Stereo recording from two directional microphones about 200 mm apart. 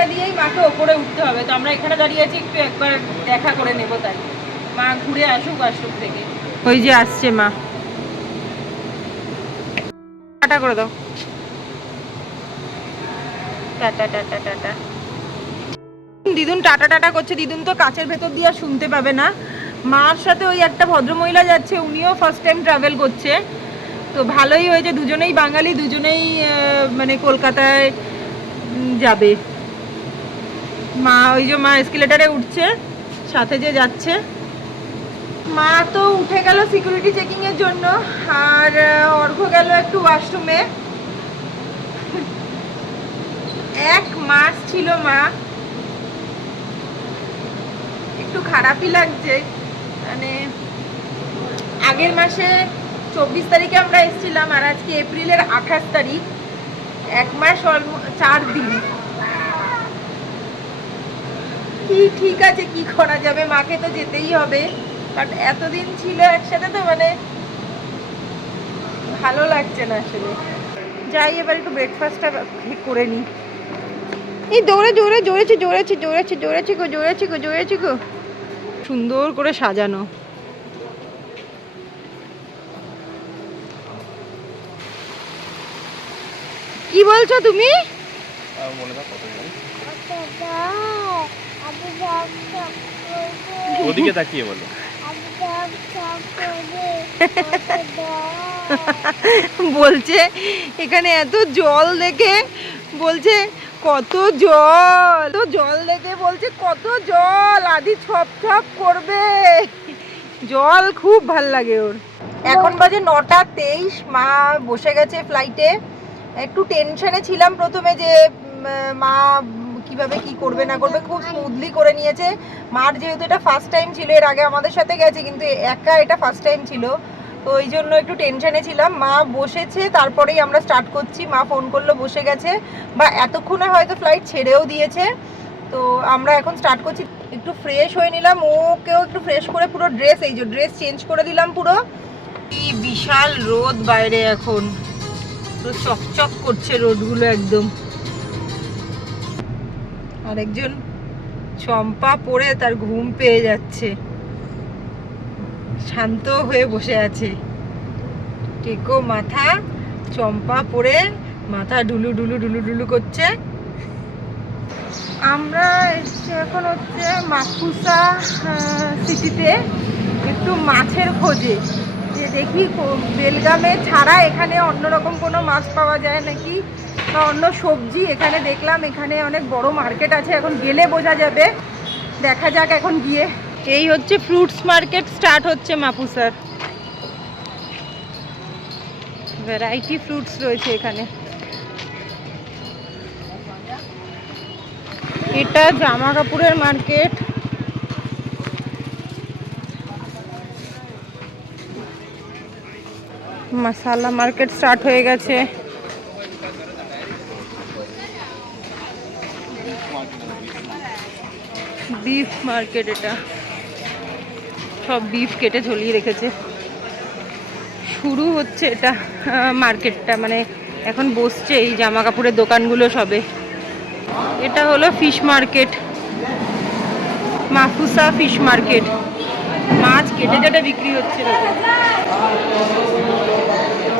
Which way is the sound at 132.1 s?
10° right (ahead or behind).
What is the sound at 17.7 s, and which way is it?
Speech, 15° right (ahead or behind).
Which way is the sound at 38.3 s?
10° right (ahead or behind).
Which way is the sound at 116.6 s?
35° right (ahead or behind).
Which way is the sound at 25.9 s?
60° right (ahead or behind).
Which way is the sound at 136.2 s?
10° right (ahead or behind).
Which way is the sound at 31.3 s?
10° right (ahead or behind).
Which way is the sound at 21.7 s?
15° right (ahead or behind).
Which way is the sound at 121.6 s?
15° right (ahead or behind).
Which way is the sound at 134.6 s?
35° right (ahead or behind).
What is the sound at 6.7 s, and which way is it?
Speech, 5° right (ahead or behind).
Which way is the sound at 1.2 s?
20° right (ahead or behind).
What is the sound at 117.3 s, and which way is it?
Speech, 15° right (ahead or behind).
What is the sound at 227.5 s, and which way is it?
Speech, 5° right (ahead or behind).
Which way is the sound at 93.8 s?
5° right (ahead or behind).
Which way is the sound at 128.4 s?
10° right (ahead or behind).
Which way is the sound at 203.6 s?
15° right (ahead or behind).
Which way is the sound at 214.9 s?
5° right (ahead or behind).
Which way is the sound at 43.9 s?
5° right (ahead or behind).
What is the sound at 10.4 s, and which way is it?
A woman's voice, 5° right (ahead or behind).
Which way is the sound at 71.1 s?
15° right (ahead or behind).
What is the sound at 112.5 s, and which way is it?
Speech, 15° right (ahead or behind).